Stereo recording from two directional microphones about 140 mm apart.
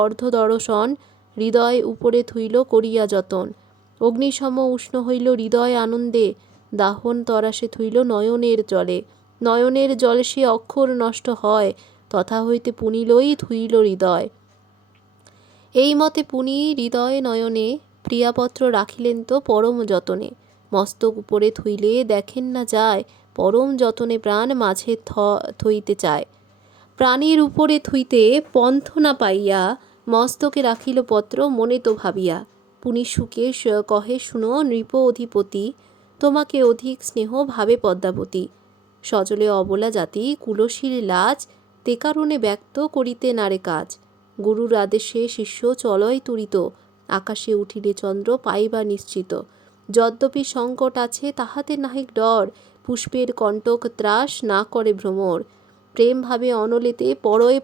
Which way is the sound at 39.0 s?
40° right (ahead or behind).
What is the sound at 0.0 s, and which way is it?
Speech, 40° right (ahead or behind).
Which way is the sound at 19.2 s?
40° right (ahead or behind).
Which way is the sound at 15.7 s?
35° right (ahead or behind).